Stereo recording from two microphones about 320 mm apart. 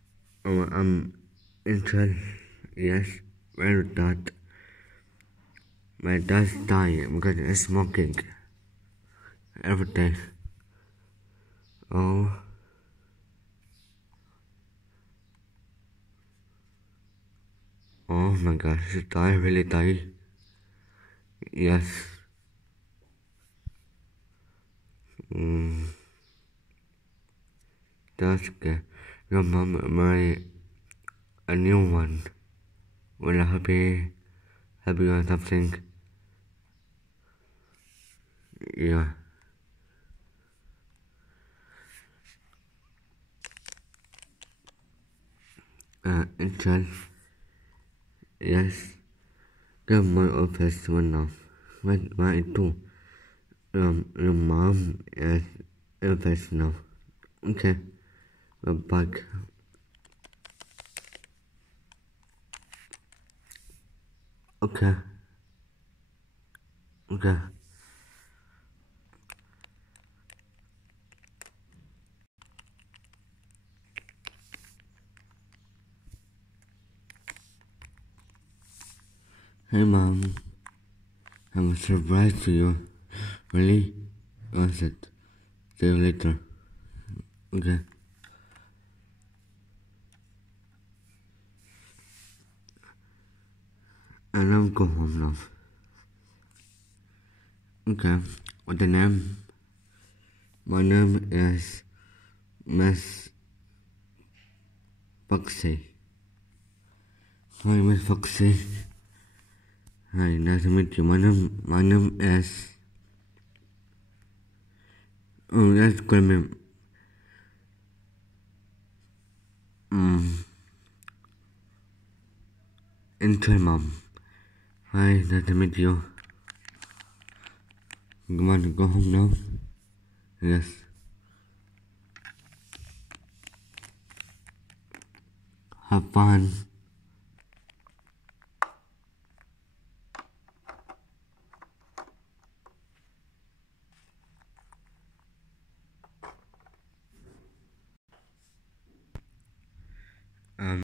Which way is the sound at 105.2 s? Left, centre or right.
Left.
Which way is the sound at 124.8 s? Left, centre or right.
Left.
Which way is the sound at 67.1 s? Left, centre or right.
Right.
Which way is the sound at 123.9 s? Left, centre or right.
Left.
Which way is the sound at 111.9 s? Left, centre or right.
Left.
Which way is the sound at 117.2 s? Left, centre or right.
Left.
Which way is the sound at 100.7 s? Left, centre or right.
Left.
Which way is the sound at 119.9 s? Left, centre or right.
Left.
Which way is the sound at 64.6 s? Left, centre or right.
Right.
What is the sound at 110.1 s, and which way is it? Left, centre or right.
Speech, left.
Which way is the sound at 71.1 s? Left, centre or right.
Left.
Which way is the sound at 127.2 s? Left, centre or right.
Centre.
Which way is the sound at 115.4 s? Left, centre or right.
Left.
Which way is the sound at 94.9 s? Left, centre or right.
Left.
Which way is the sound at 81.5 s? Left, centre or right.
Left.